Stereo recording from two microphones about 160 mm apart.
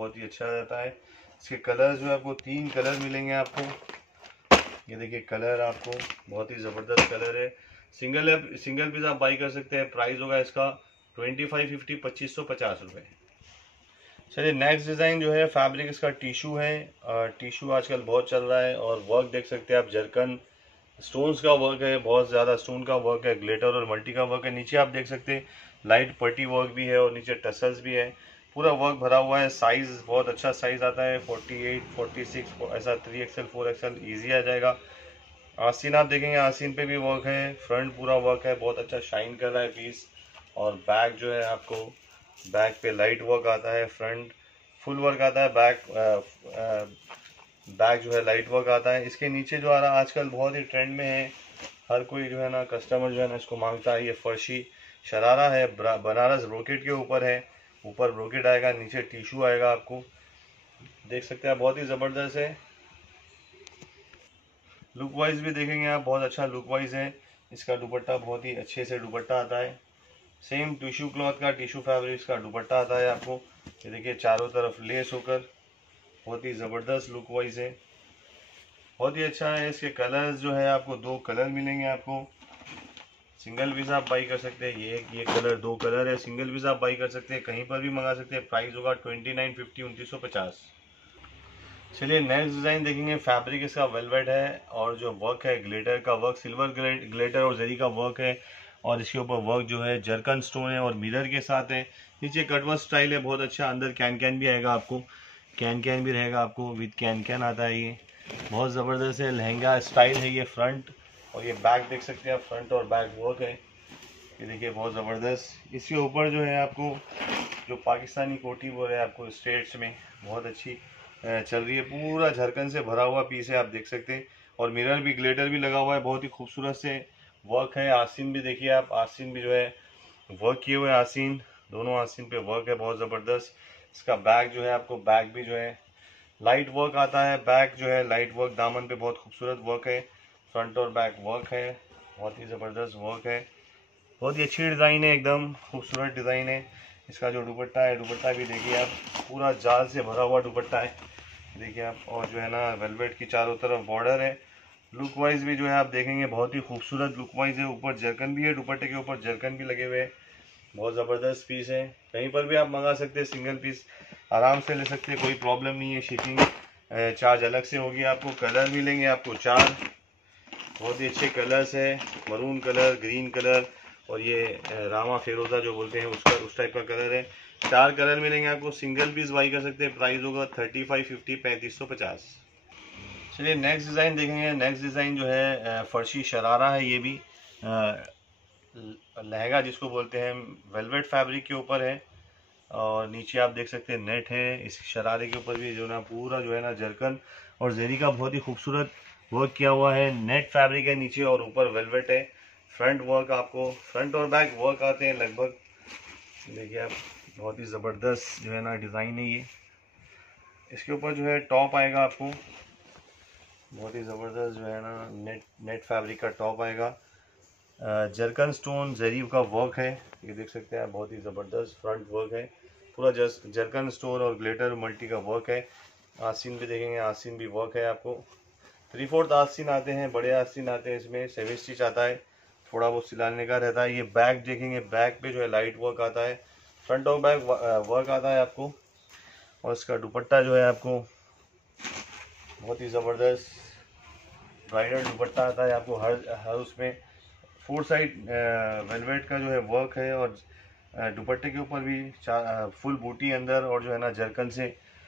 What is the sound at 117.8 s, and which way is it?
Speech, 20° right (ahead or behind).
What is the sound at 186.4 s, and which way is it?
Speech, 15° right (ahead or behind).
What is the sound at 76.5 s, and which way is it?
Speech, 10° right (ahead or behind).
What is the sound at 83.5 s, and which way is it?
Speech, 10° right (ahead or behind).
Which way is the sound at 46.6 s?
10° right (ahead or behind).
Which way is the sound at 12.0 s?
30° right (ahead or behind).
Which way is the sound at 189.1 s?
10° right (ahead or behind).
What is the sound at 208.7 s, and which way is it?
Speech, 20° right (ahead or behind).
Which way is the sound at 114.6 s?
20° right (ahead or behind).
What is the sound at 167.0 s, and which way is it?
Speech, 15° right (ahead or behind).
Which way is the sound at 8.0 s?
30° right (ahead or behind).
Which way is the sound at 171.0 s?
20° right (ahead or behind).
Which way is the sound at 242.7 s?
10° right (ahead or behind).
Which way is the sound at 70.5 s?
5° right (ahead or behind).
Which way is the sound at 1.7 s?
Centre (ahead or behind).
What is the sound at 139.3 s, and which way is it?
A man's voice, 15° right (ahead or behind).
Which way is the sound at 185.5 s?
10° right (ahead or behind).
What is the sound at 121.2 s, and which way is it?
Speech, 15° right (ahead or behind).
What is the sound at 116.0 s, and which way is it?
Speech, 15° right (ahead or behind).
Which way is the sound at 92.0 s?
15° right (ahead or behind).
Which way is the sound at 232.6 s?
5° right (ahead or behind).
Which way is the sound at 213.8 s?
10° right (ahead or behind).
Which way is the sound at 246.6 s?
20° right (ahead or behind).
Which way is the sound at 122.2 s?
20° right (ahead or behind).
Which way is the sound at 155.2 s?
15° right (ahead or behind).